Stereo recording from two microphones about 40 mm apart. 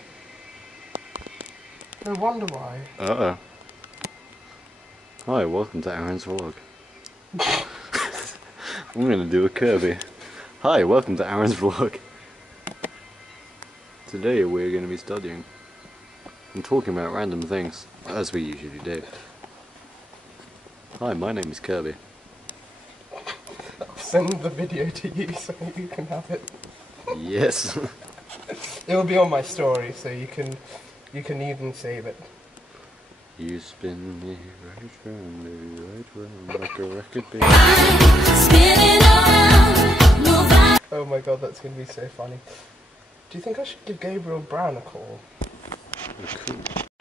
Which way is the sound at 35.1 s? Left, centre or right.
Right.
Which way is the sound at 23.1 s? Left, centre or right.
Centre.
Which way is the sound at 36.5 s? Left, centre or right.
Right.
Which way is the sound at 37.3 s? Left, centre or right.
Centre.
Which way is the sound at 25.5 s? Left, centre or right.
Centre.